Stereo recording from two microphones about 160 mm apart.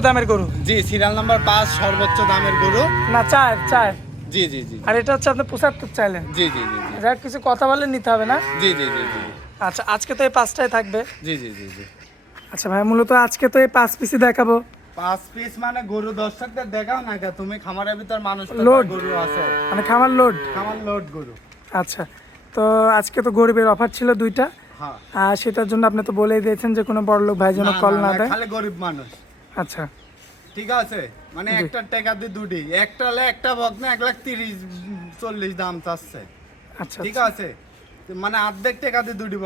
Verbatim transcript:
দামের গরু? জি, serial number পাঁচ সর্বোচ্চ দামের গরু। না চার চার জি জি জি। আর এটা হচ্ছে আপনি পঁচাত্তর চাইলেন? জি জি জি। যাক কিছু কথা বলে নিতে হবে না? জি জি জি জি। আচ্ছা আজকে তো এই পাঁচটাই থাকবে? জি জি জি জি। আচ্ছা ভাই মূলত আজকে তো এই পাঁচ পিসই দেখাবো। পাঁচ পিস মানে গরু দর্শকদের দেখাও না কে তুমি? খামারের ভিতর মানুষ গরু আছে মানে খামার লোড? খামার লোড গরু। আচ্ছা তো আজকে তো গরিবের অফার ছিল দুইটা, আর সেটার জন্য আপনি তো বলেই দিয়েছেন যে কোনো বড়লোক ভাই যেন কল না দেয়, খালি গরিব মানুষ। আচ্ছা ঠিক আছে, মানে একটা টাকা দিয়ে দুটি, একটা হলে একটা বকনা এক লাখ তিরিশ চল্লিশ দাম চাচ্ছে। আচ্ছা ঠিক আছে, মানে অর্ধেক টাকা দিয়ে দুটি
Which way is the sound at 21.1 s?
10° left (ahead or behind).